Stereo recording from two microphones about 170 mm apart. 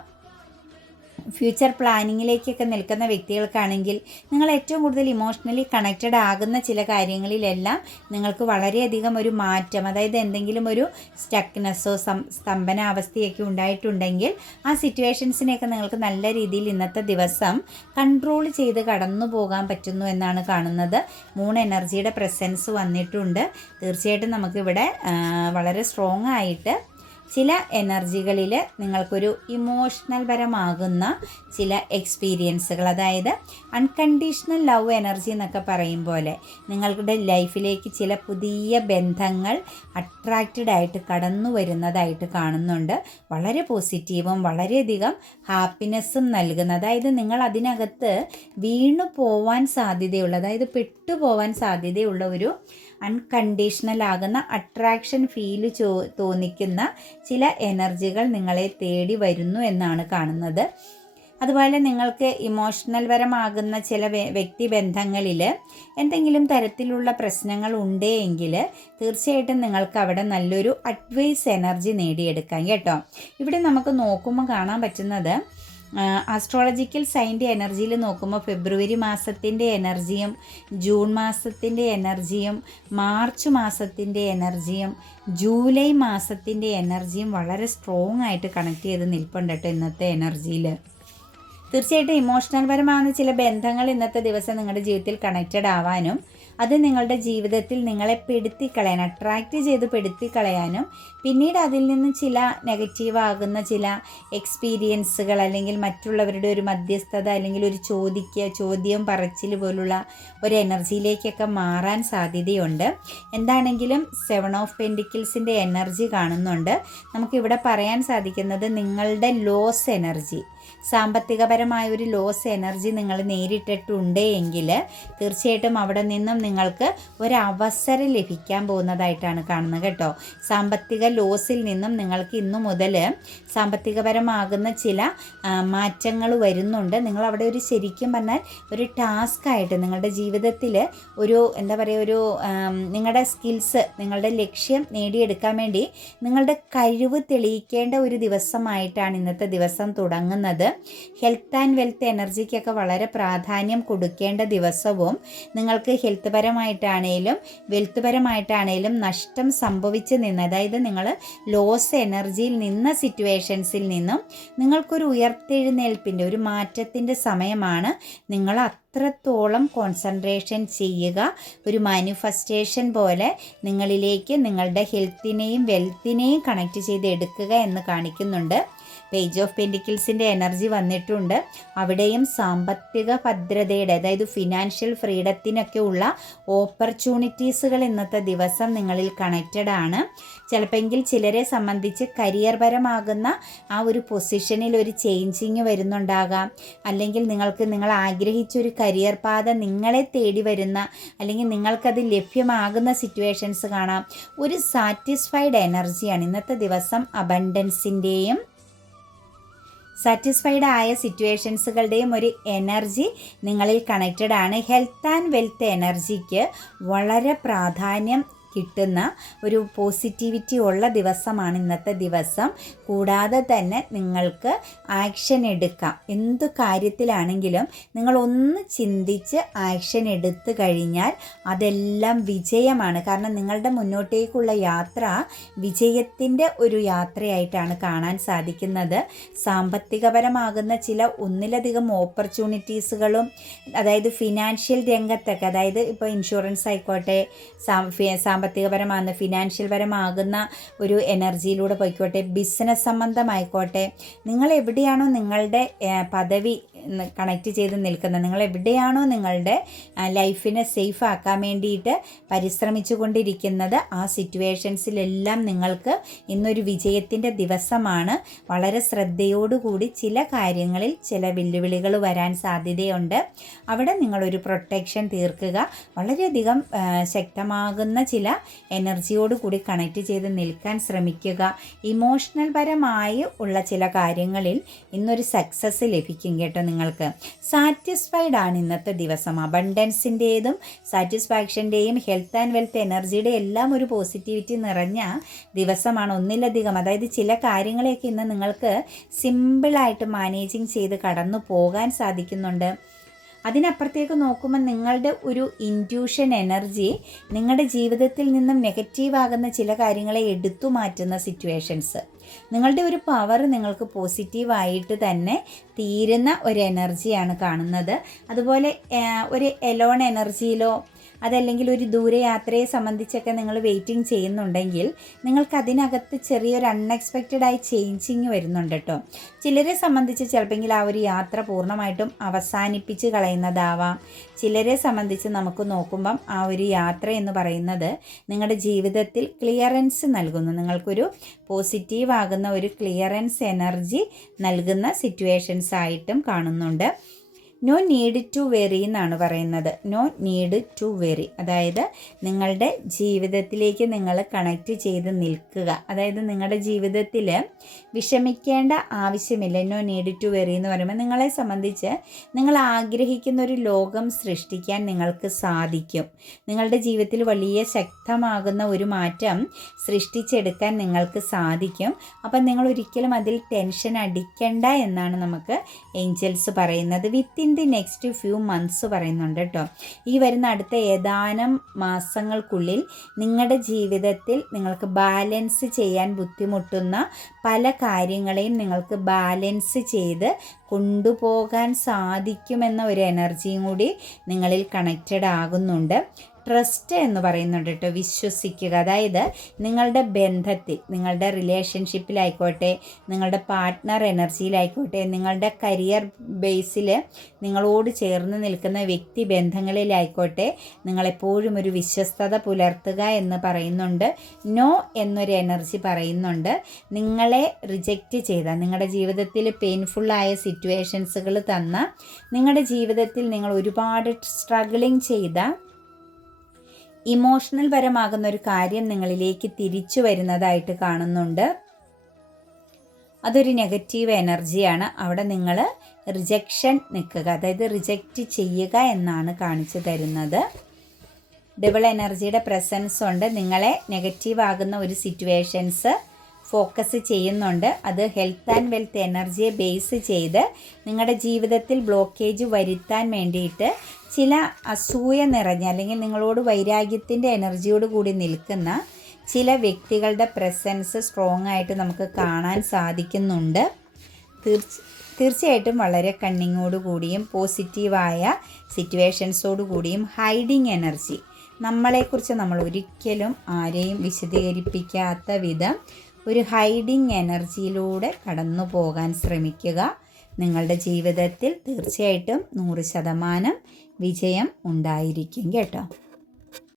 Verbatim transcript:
Future പ്ലാനിങ്ങിലേക്കൊക്കെ നിൽക്കുന്ന വ്യക്തികൾക്കാണെങ്കിൽ നിങ്ങൾ ഏറ്റവും കൂടുതൽ ഇമോഷണലി കണക്റ്റഡ് ആകുന്ന ചില കാര്യങ്ങളിലെല്ലാം നിങ്ങൾക്ക് വളരെയധികം ഒരു മാറ്റം, അതായത് എന്തെങ്കിലും ഒരു സ്റ്റക്നെസ്സോ സ്തംഭനാവസ്ഥയൊക്കെ ഉണ്ടായിട്ടുണ്ടെങ്കിൽ ആ സിറ്റുവേഷൻസിനെയൊക്കെ നിങ്ങൾക്ക് നല്ല രീതിയിൽ ഇന്നത്തെ ദിവസം കൺട്രോൾ ചെയ്ത് കടന്നു പോകാൻ പറ്റുന്നു എന്നാണ് കാണുന്നത്. മൂൺ എനർജിയുടെ പ്രസൻസ് വന്നിട്ടുണ്ട്. തീർച്ചയായിട്ടും നമുക്കിവിടെ വളരെ സ്ട്രോങ് ആയിട്ട് ചില എനർജികളിൽ നിങ്ങൾക്കൊരു ഇമോഷണൽ പരമാകുന്ന ചില എക്സ്പീരിയൻസുകൾ, അതായത് അൺകണ്ടീഷണൽ ലവ് എനർജി എന്നൊക്കെ പറയും പോലെ നിങ്ങളുടെ ലൈഫിലേക്ക് ചില പുതിയ ബന്ധങ്ങൾ അട്രാക്റ്റഡ് ആയിട്ട് കടന്നു വരുന്നതായിട്ട് കാണുന്നുണ്ട്. വളരെ പോസിറ്റീവും വളരെയധികം ഹാപ്പിനെസ്സും നൽകുന്ന, അതായത് നിങ്ങൾ അതിനകത്ത് വീണു പോവാൻ സാധ്യതയുള്ള, അതായത് പെട്ടുപോവാൻ സാധ്യതയുള്ള ഒരു അൺകണ്ടീഷണൽ ആകുന്ന അട്രാക്ഷൻ ഫീൽ ചോ തോന്നിക്കുന്ന ചില എനർജികൾ നിങ്ങളെ തേടി വരുന്നു എന്നാണ് കാണുന്നത്. അതുപോലെ നിങ്ങൾക്ക് ഇമോഷണൽ പരമാകുന്ന ചില വ്യക്തിബന്ധങ്ങളിൽ എന്തെങ്കിലും തരത്തിലുള്ള പ്രശ്നങ്ങൾ ഉണ്ടെങ്കിൽ തീർച്ചയായിട്ടും നിങ്ങൾക്ക് അവിടെ നല്ലൊരു അഡ്വൈസ് എനർജി നേടിയെടുക്കാം കേട്ടോ. ഇവിടെ നമുക്ക് നോക്കുമ്പോൾ കാണാൻ പറ്റുന്നത് ആസ്ട്രോളജിക്കൽ സൈൻ്റെ എനർജിയിൽ നോക്കുമ്പോൾ ഫെബ്രുവരി മാസത്തിൻ്റെ എനർജിയും ജൂൺ മാസത്തിൻ്റെ എനർജിയും മാർച്ച് മാസത്തിൻ്റെ എനർജിയും ജൂലൈ മാസത്തിൻ്റെ എനർജിയും വളരെ സ്ട്രോങ് ആയിട്ട് കണക്ട് ചെയ്ത് നിൽപ്പുണ്ട് കേട്ടോ ഇന്നത്തെ എനർജിയിൽ. തീർച്ചയായിട്ടും ഇമോഷണൽ പരമായ ചില ബന്ധങ്ങൾ ഇന്നത്തെ ദിവസം നിങ്ങളുടെ ജീവിതത്തിൽ കണക്റ്റഡ് ആവാനും അത് നിങ്ങളുടെ ജീവിതത്തിൽ നിങ്ങളെ പെടുത്തിക്കളയാൻ, അട്രാക്റ്റ് ചെയ്ത് പെടുത്തിക്കളയാനും പിന്നീട് അതിൽ നിന്ന് ചില നെഗറ്റീവാകുന്ന ചില എക്സ്പീരിയൻസുകൾ അല്ലെങ്കിൽ മറ്റുള്ളവരുടെ ഒരു മധ്യസ്ഥത അല്ലെങ്കിൽ ഒരു ചോദിക്കുക ചോദ്യം പറച്ചിൽ പോലുള്ള ഒരു എനർജിയിലേക്കൊക്കെ മാറാൻ സാധ്യതയുണ്ട്. എന്താണെങ്കിലും സെവൻ ഓഫ് പെൻറ്റിക്കിൾസിൻ്റെ എനർജി കാണുന്നുണ്ട്. നമുക്കിവിടെ പറയാൻ സാധിക്കുന്നത് നിങ്ങളുടെ ലോസ് എനർജി, സാമ്പത്തികപരമായ ഒരു ലോസ് എനർജി നിങ്ങൾ നേരിട്ടിട്ടുണ്ട് എങ്കിൽ തീർച്ചയായിട്ടും അവിടെ നിന്നും നിങ്ങൾക്ക് ഒരവസരം ലഭിക്കാൻ പോകുന്നതായിട്ടാണ് കാണുന്നത് കേട്ടോ. സാമ്പത്തിക ലോസിൽ നിന്നും നിങ്ങൾക്ക് ഇന്നു മുതൽ സാമ്പത്തികപരമാകുന്ന ചില മാറ്റങ്ങൾ വരുന്നുണ്ട്. നിങ്ങളവിടെ ഒരു ശരിക്കും പറഞ്ഞാൽ ഒരു ടാസ്ക്കായിട്ട് നിങ്ങളുടെ ജീവിതത്തിൽ ഒരു എന്താ പറയുക ഒരു നിങ്ങളുടെ സ്കിൽസ്, നിങ്ങളുടെ ലക്ഷ്യം നേടിയെടുക്കാൻ വേണ്ടി നിങ്ങളുടെ കഴിവ് തെളിയിക്കേണ്ട ഒരു ദിവസമായിട്ടാണ് ഇന്നത്തെ ദിവസം തുടങ്ങുന്നത്. ഹെൽത്ത് ആൻഡ് വെൽത്ത് എനർജിക്കൊക്കെ വളരെ പ്രാധാന്യം കൊടുക്കേണ്ട ദിവസവും നിങ്ങൾക്ക് ഹെൽത്ത് പരമായിട്ടാണേലും വെൽത്ത് പരമായിട്ടാണേലും നഷ്ടം സംഭവിച്ച് നിന്ന്, അതായത് നിങ്ങൾ ലോസ് എനർജിയിൽ നിന്ന സിറ്റുവേഷൻസിൽ നിന്നും നിങ്ങൾക്കൊരു ഉയർത്തെഴുന്നേൽപ്പിൻ്റെ ഒരു മാറ്റത്തിൻ്റെ സമയമാണ്. നിങ്ങൾ അത്രത്തോളം കോൺസെൻട്രേഷൻ ചെയ്യുക. ഒരു മാനിഫെസ്റ്റേഷൻ പോലെ നിങ്ങളിലേക്ക് നിങ്ങളുടെ ഹെൽത്തിനെയും വെൽത്തിനെയും കണക്ട് ചെയ്ത് എടുക്കുക എന്ന് കാണിക്കുന്നുണ്ട്. പേജ് ഓഫ് പെൻറ്റിക്കിൾസിൻ്റെ എനർജി വന്നിട്ടുണ്ട്. അവിടെയും സാമ്പത്തിക ഭദ്രതയുടെ, അതായത് ഫിനാൻഷ്യൽ ഫ്രീഡത്തിനൊക്കെ ഉള്ള ഓപ്പർച്യൂണിറ്റീസുകൾ ഇന്നത്തെ ദിവസം നിങ്ങളിൽ കണക്റ്റഡ് ആണ്. ചിലപ്പോൾ ചിലരെ സംബന്ധിച്ച് കരിയർ പരമാകുന്ന ആ ഒരു പൊസിഷനിൽ ഒരു ചേഞ്ചിങ് വരുന്നുണ്ടാകാം. അല്ലെങ്കിൽ നിങ്ങൾക്ക് നിങ്ങൾ ആഗ്രഹിച്ചൊരു കരിയർ പാത നിങ്ങളെ തേടി വരുന്ന അല്ലെങ്കിൽ നിങ്ങൾക്കത് ലഭ്യമാകുന്ന സിറ്റുവേഷൻസ് കാണാം. ഒരു സാറ്റിസ്ഫൈഡ് എനർജിയാണ് ഇന്നത്തെ ദിവസം. അബണ്ടൻസിൻ്റെയും സാറ്റിസ്ഫൈഡ് ആയ സിറ്റുവേഷൻസുകളുടെയും ഒരു എനർജി നിങ്ങളിൽ കണക്റ്റഡ് ആണ്. ഹെൽത്ത് ആൻഡ് വെൽത്ത് എനർജിക്ക് വളരെ പ്രാധാന്യം കിട്ടുന്ന ഒരു പോസിറ്റിവിറ്റി ഉള്ള ദിവസമാണ് ഇന്നത്തെ ദിവസം. കൂടാതെ തന്നെ നിങ്ങൾക്ക് ആക്ഷൻ എടുക്കാം. എന്തു കാര്യത്തിലാണെങ്കിലും നിങ്ങളൊന്ന് ചിന്തിച്ച് ആക്ഷൻ എടുത്തു കഴിഞ്ഞാൽ അതെല്ലാം വിജയമാണ്. കാരണം നിങ്ങളുടെ മുന്നോട്ടേക്കുള്ള യാത്ര വിജയത്തിൻ്റെ ഒരു യാത്രയായിട്ടാണ് കാണാൻ സാധിക്കുന്നത്. സാമ്പത്തികപരമാകുന്ന ചില ഒന്നിലധികം ഓപ്പർച്യൂണിറ്റീസുകളും, അതായത് ഫിനാൻഷ്യൽ രംഗത്തൊക്കെ, അതായത് ഇപ്പോൾ ഇൻഷുറൻസ് ആയിക്കോട്ടെ, സാമ്പത്തികപരമാകുന്ന ഫിനാൻഷ്യൽ പരമാകുന്ന ഒരു എനർജിയിലൂടെ പോയിക്കോട്ടെ, ബിസിനസ് സംബന്ധമായിക്കോട്ടെ, നിങ്ങൾ എവിടെയാണോ നിങ്ങളുടെ പദവി കണക്റ്റ് ചെയ്ത് നിൽക്കുന്നത്, നിങ്ങൾ എവിടെയാണോ നിങ്ങളുടെ ലൈഫിനെ സേഫ് ആക്കാൻ വേണ്ടിയിട്ട് പരിശ്രമിച്ചു കൊണ്ടിരിക്കുന്നത്, ആ സിറ്റുവേഷൻസിലെല്ലാം നിങ്ങൾക്ക് ഇന്നൊരു വിജയത്തിൻ്റെ ദിവസമാണ്. വളരെ ശ്രദ്ധയോടുകൂടി ചില കാര്യങ്ങളിൽ ചില വെല്ലുവിളികൾ വരാൻ സാധ്യതയുണ്ട്. അവിടെ നിങ്ങളൊരു പ്രൊട്ടക്ഷൻ തീർക്കുക. വളരെയധികം ശക്തമാകുന്ന ചില എനർജിയോട് കൂടി കണക്റ്റ് ചെയ്ത് നിൽക്കാൻ ശ്രമിക്കുക. ഇമോഷണൽ പരമായി ഉള്ള ചില കാര്യങ്ങളിൽ ഇന്നൊരു സക്സസ് ലഭിക്കും കേട്ടോ. നിങ്ങൾക്ക് സാറ്റിസ്ഫൈഡ് ആണ് ഇന്നത്തെ ദിവസം. അബണ്ടൻസിൻ്റെതും സാറ്റിസ്ഫാക്ഷൻ്റെയും ഹെൽത്ത് ആൻഡ് വെൽത്ത് എനർജിയുടെ എല്ലാം ഒരു പോസിറ്റിവിറ്റി നിറഞ്ഞ ദിവസമാണ്. ഒന്നിലധികം, അതായത് ചില കാര്യങ്ങളെയൊക്കെ ഇന്ന് നിങ്ങൾക്ക് സിമ്പിളായിട്ട് മാനേജിങ് ചെയ്ത് കടന്നു പോകാൻ സാധിക്കുന്നുണ്ട്. അതിനപ്പുറത്തേക്ക് നോക്കുമ്പോൾ നിങ്ങളുടെ ഒരു ഇൻറ്റ്യൂഷൻ എനർജി നിങ്ങളുടെ ജീവിതത്തിൽ നിന്നും നെഗറ്റീവാകുന്ന ചില കാര്യങ്ങളെ എടുത്തു മാറ്റുന്ന സിറ്റുവേഷൻസ്, നിങ്ങളുടെ ഒരു പവർ നിങ്ങൾക്ക് പോസിറ്റീവായിട്ട് തന്നെ തീരുന്ന ഒരു എനർജിയാണ് കാണുന്നത്. അതുപോലെ ഒരു എലോൺ എനർജിയിലോ അതല്ലെങ്കിൽ ഒരു ദൂരയാത്രയെ സംബന്ധിച്ചൊക്കെ നിങ്ങൾ വെയിറ്റിംഗ് ചെയ്യുന്നുണ്ടെങ്കിൽ നിങ്ങൾക്ക് അതിനകത്ത് ചെറിയൊരു അൺഎക്സ്പെക്റ്റഡായി ചേഞ്ചിങ് വരുന്നുണ്ട് കേട്ടോ. ചിലരെ സംബന്ധിച്ച് ചിലപ്പോൾ ആ ഒരു യാത്ര പൂർണ്ണമായിട്ടും അവസാനിപ്പിച്ച് കളയുന്നതാവാം. ചിലരെ സംബന്ധിച്ച് നമുക്ക് നോക്കുമ്പം ആ ഒരു യാത്ര എന്ന് പറയുന്നത് നിങ്ങളുടെ ജീവിതത്തിൽ ക്ലിയറൻസ് നൽകുന്നു, നിങ്ങൾക്കൊരു പോസിറ്റീവ് ആകുന്ന ഒരു ക്ലിയറൻസ് എനർജി നൽകുന്ന സിറ്റുവേഷൻസ് ആയിട്ടും കാണുന്നുണ്ട്. നോ നീഡ് ടു വെറി എന്നാണ് പറയുന്നത്. നോ നീഡ് ടു വെറി, അതായത് നിങ്ങളുടെ ജീവിതത്തിലേക്ക് നിങ്ങൾ കണക്റ്റ് ചെയ്ത് നിൽക്കുക. അതായത് നിങ്ങളുടെ ജീവിതത്തിൽ വിഷമിക്കേണ്ട ആവശ്യമില്ല. നോ നീഡ് ടു വെറി എന്ന് പറയുമ്പോൾ നിങ്ങളെ സംബന്ധിച്ച് നിങ്ങൾ ആഗ്രഹിക്കുന്ന ഒരു ലോകം സൃഷ്ടിക്കാൻ നിങ്ങൾക്ക് സാധിക്കും. നിങ്ങളുടെ ജീവിതത്തിൽ വലിയ ശക്തമാകുന്ന ഒരു മാറ്റം സൃഷ്ടിച്ചെടുക്കാൻ നിങ്ങൾക്ക് സാധിക്കും. അപ്പം നിങ്ങൾ ഒരിക്കലും അതിൽ ടെൻഷൻ അടിക്കേണ്ട എന്നാണ് നമുക്ക് ഏഞ്ചൽസ് പറയുന്നത്. Within the next few months പറയുന്നുണ്ട് കേട്ടോ. ഈ വരുന്ന അടുത്ത ഏതാനും മാസങ്ങൾക്കുള്ളിൽ നിങ്ങളുടെ ജീവിതത്തിൽ നിങ്ങൾക്ക് ബാലൻസ് ചെയ്യാൻ ബുദ്ധിമുട്ടുന്ന പല കാര്യങ്ങളെയും നിങ്ങൾക്ക് ബാലൻസ് ചെയ്ത് കൊണ്ടുപോകാൻ സാധിക്കുമെന്ന ഒരു എനർജിയും കൂടി നിങ്ങളിൽ കണക്റ്റഡ് ആകുന്നുണ്ട്. ട്രസ്റ്റ് എന്ന് പറയുന്നുണ്ട് കേട്ടോ, വിശ്വസിക്കുക. അതായത് നിങ്ങളുടെ ബന്ധത്തിൽ, നിങ്ങളുടെ റിലേഷൻഷിപ്പിലായിക്കോട്ടെ, നിങ്ങളുടെ പാർട്ട്ണർ എനർജിയിലായിക്കോട്ടെ, നിങ്ങളുടെ കരിയർ ബേസിൽ നിങ്ങളോട് ചേർന്ന് നിൽക്കുന്ന വ്യക്തി ബന്ധങ്ങളിലായിക്കോട്ടെ, നിങ്ങളെപ്പോഴും ഒരു വിശ്വസ്തത പുലർത്തുക എന്ന് പറയുന്നുണ്ട്. നോ എന്നൊരു എനർജി പറയുന്നുണ്ട്. നിങ്ങളെ റിജക്റ്റ് ചെയ്ത, നിങ്ങളുടെ ജീവിതത്തിൽ പെയിൻഫുള്ളായ സിറ്റുവേഷൻസുകൾ തന്ന, നിങ്ങളുടെ ജീവിതത്തിൽ നിങ്ങൾ ഒരുപാട് സ്ട്രഗിളിങ് ചെയ്ത ഇമോഷണൽ പരമാകുന്ന ഒരു കാര്യം നിങ്ങളിലേക്ക് തിരിച്ചു വരുന്നതായിട്ട് കാണുന്നുണ്ട്. അതൊരു നെഗറ്റീവ് എനർജിയാണ്. അവിടെ നിങ്ങൾ റിജക്ഷൻ നിൽക്കുക, അതായത് റിജക്റ്റ് ചെയ്യുക എന്നാണ് കാണിച്ചു തരുന്നത്. ഡബിൾ എനർജിയുടെ പ്രസൻസ് ഉണ്ട്. നിങ്ങളെ നെഗറ്റീവ് ആകുന്ന ഒരു സിറ്റുവേഷൻസ് ഫോക്കസ് ചെയ്യുന്നുണ്ട്. അത് ഹെൽത്ത് ആൻഡ് വെൽത്ത് എനർജിയെ ബേസ് ചെയ്ത് നിങ്ങളുടെ ജീവിതത്തിൽ ബ്ലോക്കേജ് വരുത്താൻ വേണ്ടിയിട്ട് ചില അസൂയ നിറഞ്ഞ അല്ലെങ്കിൽ നിങ്ങളോട് വൈരാഗ്യത്തിൻ്റെ എനർജിയോട് കൂടി നിൽക്കുന്ന ചില വ്യക്തികളുടെ പ്രസൻസ് സ്ട്രോങ് ആയിട്ട് നമുക്ക് കാണാൻ സാധിക്കുന്നുണ്ട്. തീർച്ച തീർച്ചയായിട്ടും വളരെ കണ്ണിങ്ങോട് കൂടിയും പോസിറ്റീവായ സിറ്റുവേഷൻസോട് കൂടിയും ഹൈഡിങ് എനർജി, നമ്മളെക്കുറിച്ച് നമ്മൾ ഒരിക്കലും ആരെയും വിശദീകരിപ്പിക്കാത്ത വിധം ഒരു ഹൈഡിങ് എനർജിയിലൂടെ കടന്നു പോകാൻ ശ്രമിക്കുക. നിങ്ങളുടെ ജീവിതത്തിൽ തീർച്ചയായിട്ടും നൂറ് ശതമാനം വിജയം ഉണ്ടായിരിക്കും കേട്ടോ.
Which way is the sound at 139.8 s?
10° left (ahead or behind).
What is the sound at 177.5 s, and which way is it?
A woman's voice, 10° left (ahead or behind).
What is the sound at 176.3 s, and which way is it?
A woman's voice, 10° left (ahead or behind).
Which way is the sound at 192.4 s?
10° left (ahead or behind).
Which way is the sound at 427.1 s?
10° left (ahead or behind).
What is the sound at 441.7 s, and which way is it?
A woman's voice, 10° left (ahead or behind).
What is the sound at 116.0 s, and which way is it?
A woman's voice, 10° left (ahead or behind).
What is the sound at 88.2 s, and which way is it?
A woman's voice, 5° right (ahead or behind).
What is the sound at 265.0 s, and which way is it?
A woman's voice, 55° left (ahead or behind).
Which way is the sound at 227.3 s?
10° left (ahead or behind).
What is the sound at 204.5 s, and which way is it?
Speech, 5° right (ahead or behind).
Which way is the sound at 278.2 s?
10° left (ahead or behind).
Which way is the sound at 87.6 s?
10° left (ahead or behind).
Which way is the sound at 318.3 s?
10° left (ahead or behind).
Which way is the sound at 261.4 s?
50° left (ahead or behind).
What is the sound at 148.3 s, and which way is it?
A woman's voice, 15° left (ahead or behind).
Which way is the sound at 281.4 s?
15° left (ahead or behind).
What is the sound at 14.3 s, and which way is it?
Speech, 15° left (ahead or behind).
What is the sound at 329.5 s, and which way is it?
A woman's voice, 10° left (ahead or behind).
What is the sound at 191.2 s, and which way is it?
A woman's voice, 55° left (ahead or behind).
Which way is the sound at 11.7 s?
5° right (ahead or behind).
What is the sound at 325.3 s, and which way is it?
A woman's voice, 10° left (ahead or behind).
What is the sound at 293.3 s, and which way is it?
A woman's voice, 15° left (ahead or behind).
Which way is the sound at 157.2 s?
Centre (ahead or behind).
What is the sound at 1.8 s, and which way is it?
Speech, 15° left (ahead or behind).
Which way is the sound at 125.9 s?
55° left (ahead or behind).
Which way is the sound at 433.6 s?
10° left (ahead or behind).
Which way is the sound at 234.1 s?
55° left (ahead or behind).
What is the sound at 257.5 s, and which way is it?
A woman's voice, 10° left (ahead or behind).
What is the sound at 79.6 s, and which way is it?
A woman's voice, 55° left (ahead or behind).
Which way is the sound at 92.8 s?
10° left (ahead or behind).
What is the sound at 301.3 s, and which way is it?
A woman's voice, 15° left (ahead or behind).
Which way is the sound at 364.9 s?
10° left (ahead or behind).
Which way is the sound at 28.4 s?
10° left (ahead or behind).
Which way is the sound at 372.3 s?
5° right (ahead or behind).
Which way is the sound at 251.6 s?
Centre (ahead or behind).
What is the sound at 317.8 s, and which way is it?
A woman's voice, 55° left (ahead or behind).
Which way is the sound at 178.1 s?
5° right (ahead or behind).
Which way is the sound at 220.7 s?
10° left (ahead or behind).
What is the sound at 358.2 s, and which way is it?
Speech, 10° left (ahead or behind).